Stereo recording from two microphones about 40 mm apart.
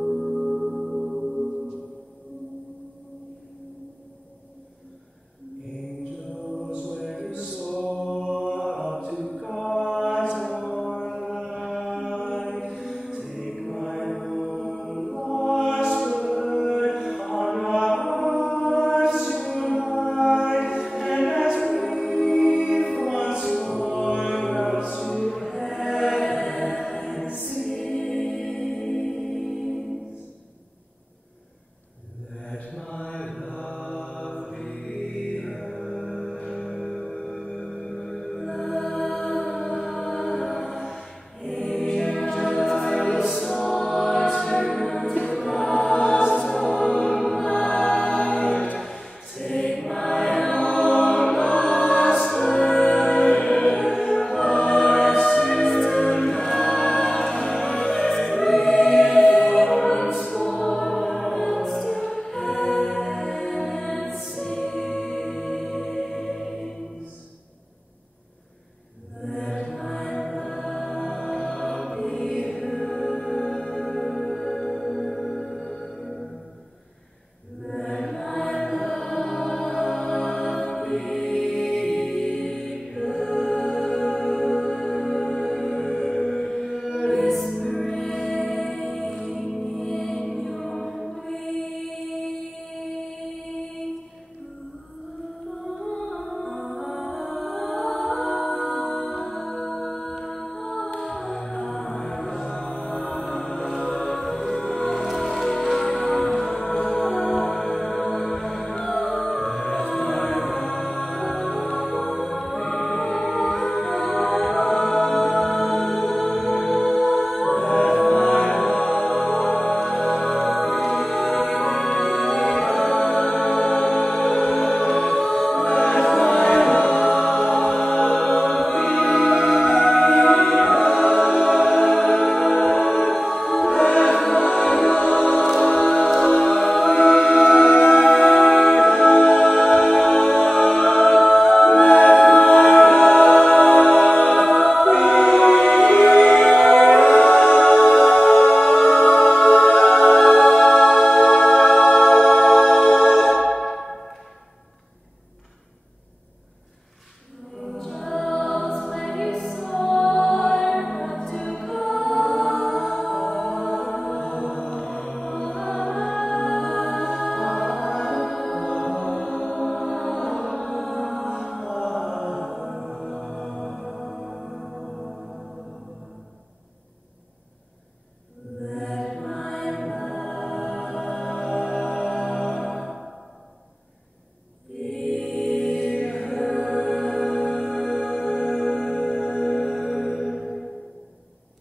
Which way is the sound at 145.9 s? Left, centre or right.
Left.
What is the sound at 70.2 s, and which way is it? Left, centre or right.
Music, centre.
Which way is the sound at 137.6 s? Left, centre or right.
Left.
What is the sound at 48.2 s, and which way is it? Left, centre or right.
Music, left.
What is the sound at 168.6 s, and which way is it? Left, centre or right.
Music, left.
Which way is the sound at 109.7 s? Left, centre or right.
Left.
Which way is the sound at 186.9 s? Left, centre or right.
Centre.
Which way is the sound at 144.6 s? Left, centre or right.
Centre.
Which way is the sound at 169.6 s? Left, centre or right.
Centre.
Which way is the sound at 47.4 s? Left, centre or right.
Left.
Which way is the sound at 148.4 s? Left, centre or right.
Centre.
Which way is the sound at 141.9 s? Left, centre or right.
Left.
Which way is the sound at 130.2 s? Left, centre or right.
Left.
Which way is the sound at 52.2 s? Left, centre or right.
Centre.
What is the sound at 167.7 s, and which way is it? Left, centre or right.
Music, centre.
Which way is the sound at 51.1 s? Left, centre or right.
Centre.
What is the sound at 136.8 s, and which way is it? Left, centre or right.
Music, centre.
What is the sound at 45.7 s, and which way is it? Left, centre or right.
Music, left.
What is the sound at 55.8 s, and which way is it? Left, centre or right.
Music, centre.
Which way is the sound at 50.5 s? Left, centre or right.
Left.